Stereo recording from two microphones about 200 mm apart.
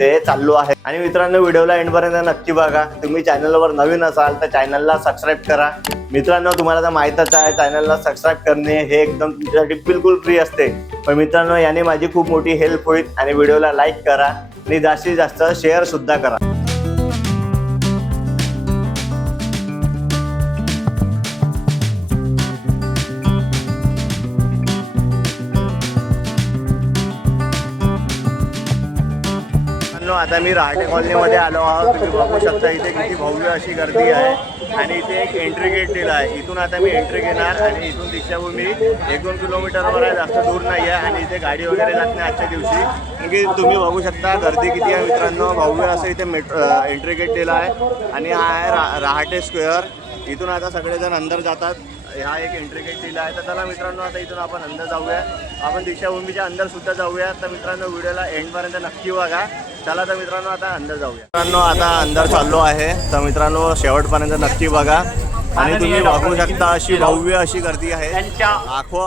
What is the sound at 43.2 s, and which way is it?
Speech, 40° right (ahead or behind).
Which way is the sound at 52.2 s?
10° right (ahead or behind).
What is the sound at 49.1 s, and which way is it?
Speech, 5° right (ahead or behind).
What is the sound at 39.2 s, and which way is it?
Speech, 10° right (ahead or behind).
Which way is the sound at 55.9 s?
10° right (ahead or behind).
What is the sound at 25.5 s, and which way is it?
Music, centre (ahead or behind).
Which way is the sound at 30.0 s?
15° right (ahead or behind).